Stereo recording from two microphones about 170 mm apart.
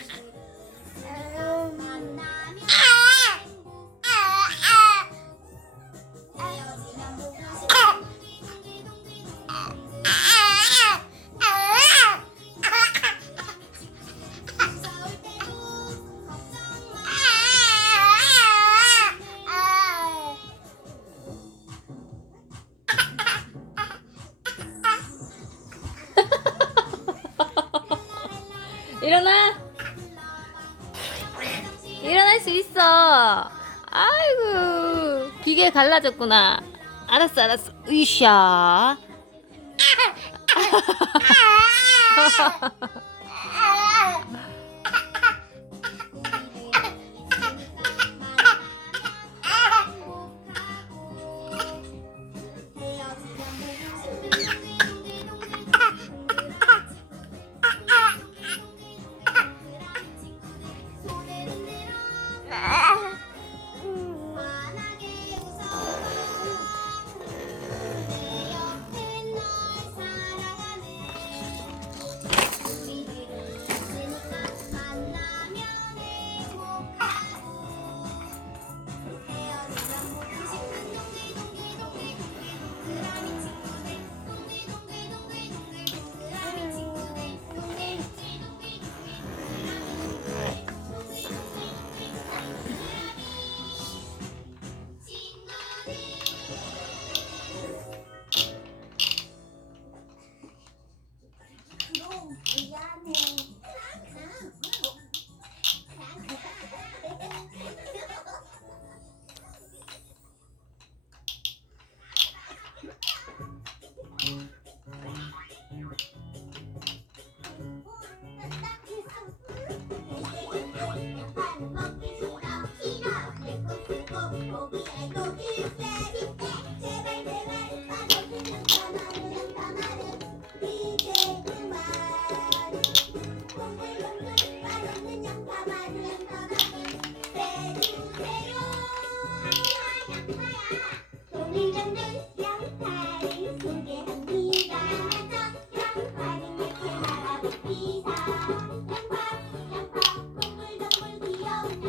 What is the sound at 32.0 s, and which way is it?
A woman's voice, 25° left (ahead or behind).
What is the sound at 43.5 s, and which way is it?
Babbling, 10° right (ahead or behind).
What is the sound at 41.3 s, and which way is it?
Baby cry, 15° right (ahead or behind).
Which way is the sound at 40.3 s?
45° left (ahead or behind).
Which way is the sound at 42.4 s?
15° left (ahead or behind).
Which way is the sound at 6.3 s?
5° right (ahead or behind).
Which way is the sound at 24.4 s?
5° right (ahead or behind).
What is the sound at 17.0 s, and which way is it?
Baby cry, 5° right (ahead or behind).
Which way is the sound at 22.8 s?
10° right (ahead or behind).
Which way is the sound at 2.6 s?
Centre (ahead or behind).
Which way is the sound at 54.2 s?
5° right (ahead or behind).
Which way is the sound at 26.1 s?
25° left (ahead or behind).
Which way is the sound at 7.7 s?
10° right (ahead or behind).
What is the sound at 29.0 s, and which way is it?
Speech, 30° left (ahead or behind).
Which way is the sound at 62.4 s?
5° left (ahead or behind).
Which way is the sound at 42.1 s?
20° left (ahead or behind).